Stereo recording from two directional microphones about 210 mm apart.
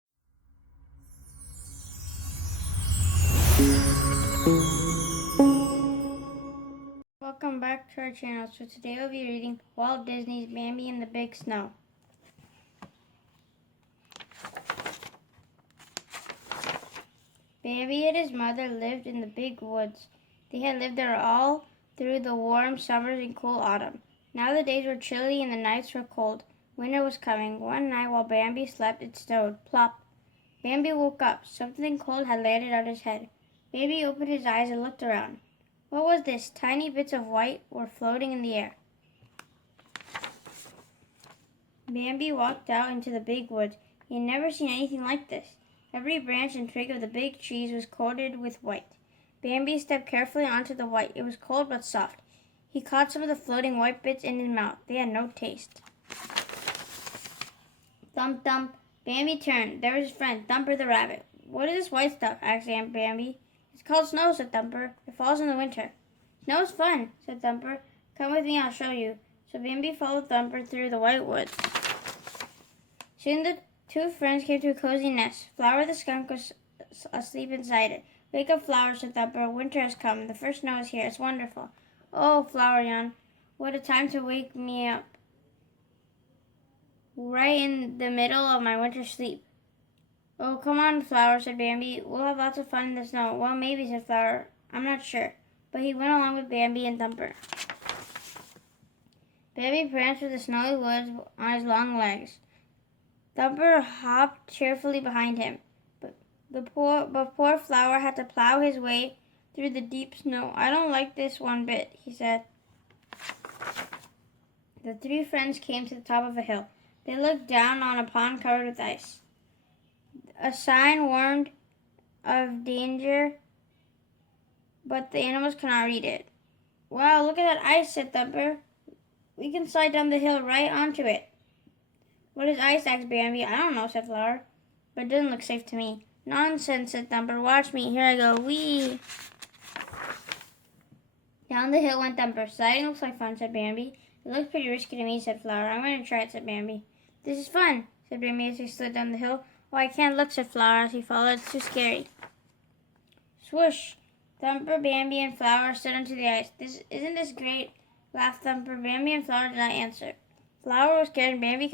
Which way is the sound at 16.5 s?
15° left (ahead or behind).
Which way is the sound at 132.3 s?
35° left (ahead or behind).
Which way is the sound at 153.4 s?
35° left (ahead or behind).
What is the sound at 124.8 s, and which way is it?
A woman's voice, 40° left (ahead or behind).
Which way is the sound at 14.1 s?
Centre (ahead or behind).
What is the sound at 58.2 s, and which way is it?
A woman's voice, 35° left (ahead or behind).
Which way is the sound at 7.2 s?
35° left (ahead or behind).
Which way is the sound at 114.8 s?
40° left (ahead or behind).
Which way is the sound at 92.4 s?
35° left (ahead or behind).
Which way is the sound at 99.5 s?
40° left (ahead or behind).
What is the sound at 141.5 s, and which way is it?
A woman's voice, 40° left (ahead or behind).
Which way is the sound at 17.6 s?
35° left (ahead or behind).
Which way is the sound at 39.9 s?
Centre (ahead or behind).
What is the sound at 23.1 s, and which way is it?
Speech, 40° left (ahead or behind).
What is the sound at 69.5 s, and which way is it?
A woman's voice, 35° left (ahead or behind).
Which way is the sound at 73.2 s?
35° left (ahead or behind).